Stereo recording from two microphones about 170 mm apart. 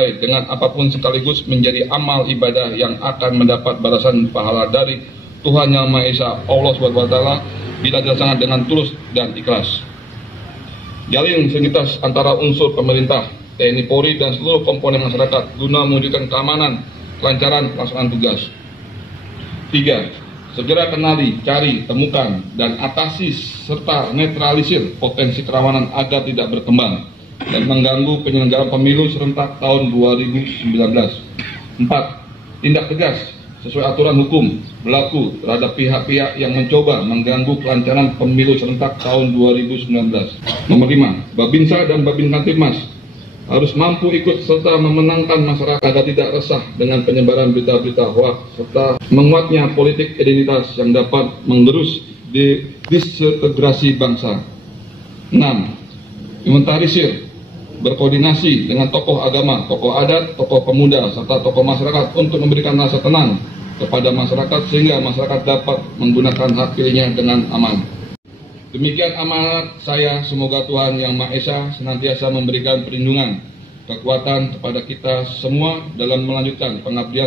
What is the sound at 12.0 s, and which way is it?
A man's voice, 15° left (ahead or behind).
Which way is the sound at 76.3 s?
25° right (ahead or behind).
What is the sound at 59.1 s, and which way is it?
A man's voice, 10° left (ahead or behind).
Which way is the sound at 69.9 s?
15° left (ahead or behind).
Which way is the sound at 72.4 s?
25° right (ahead or behind).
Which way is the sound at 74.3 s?
25° right (ahead or behind).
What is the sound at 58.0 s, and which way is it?
A man's voice, 25° right (ahead or behind).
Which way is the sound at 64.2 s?
25° right (ahead or behind).